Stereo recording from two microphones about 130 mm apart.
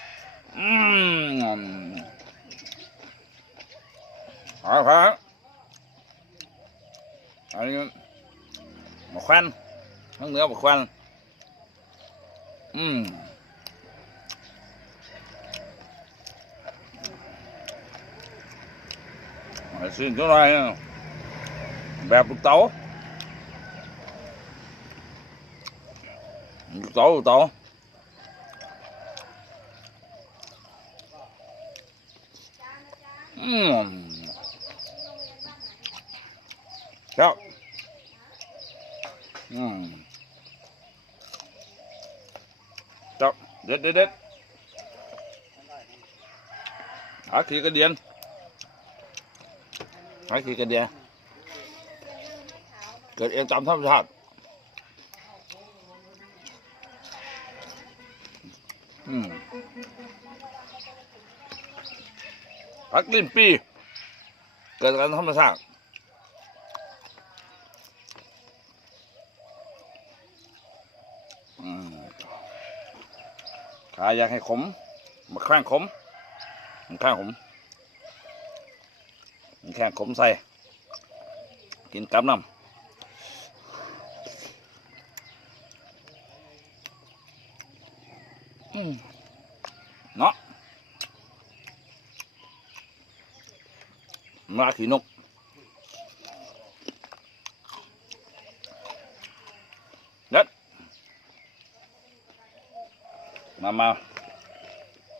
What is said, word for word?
อืมเอาครับอันนี้หมกควันทั้งเนื้อหมกควันอืมซื้อตัวหน่อยแบบลูกเต๋าลูกเต๋าลูกเต๋าอืมครับอืมครับเด็ดเด็ดเด็ดหาขี้กระเดียนหาขี้กระเดียนเกิดเองตามธรรมชาติอืมผักลิ้นปี่เกิดการธรรมชาติขาอยากให้ขมมาแข้งขมมาแข้งขมมาแข้งขมใส่กินกับน้ำเนาะมาขี้นกเด็ดมามา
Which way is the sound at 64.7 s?
30° right (ahead or behind).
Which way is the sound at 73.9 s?
30° right (ahead or behind).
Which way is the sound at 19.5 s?
20° right (ahead or behind).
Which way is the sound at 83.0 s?
25° right (ahead or behind).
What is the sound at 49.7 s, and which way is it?
Vehicle, 25° right (ahead or behind).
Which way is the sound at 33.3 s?
35° right (ahead or behind).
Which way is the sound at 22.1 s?
20° right (ahead or behind).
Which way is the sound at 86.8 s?
30° right (ahead or behind).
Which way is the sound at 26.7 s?
20° right (ahead or behind).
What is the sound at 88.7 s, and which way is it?
Speech, 30° right (ahead or behind).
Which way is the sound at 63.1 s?
25° right (ahead or behind).